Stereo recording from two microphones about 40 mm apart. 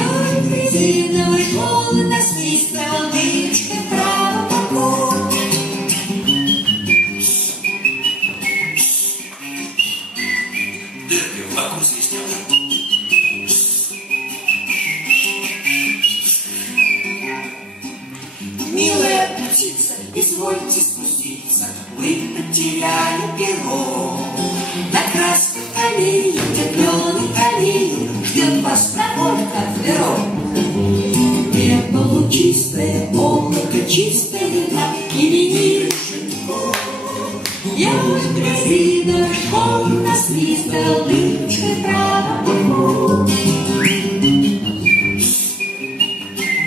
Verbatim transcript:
Резиновый пол на свистовал дырочкой в правом боку. Дыркой в боку свистел. Милая птица, извольте спуститься, вы потеряли перо. На красную аллею, теплёный аллею, ждет вас находка в перо. Небо лучистое, облако чистое, или нишеньку. Я резиновый шел, насвистал дырочкой в правом боку.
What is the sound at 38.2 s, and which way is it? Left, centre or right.
Music, centre.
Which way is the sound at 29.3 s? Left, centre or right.
Centre.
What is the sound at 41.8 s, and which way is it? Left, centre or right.
Music, left.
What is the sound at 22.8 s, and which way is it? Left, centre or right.
Music, centre.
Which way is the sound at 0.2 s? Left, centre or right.
Left.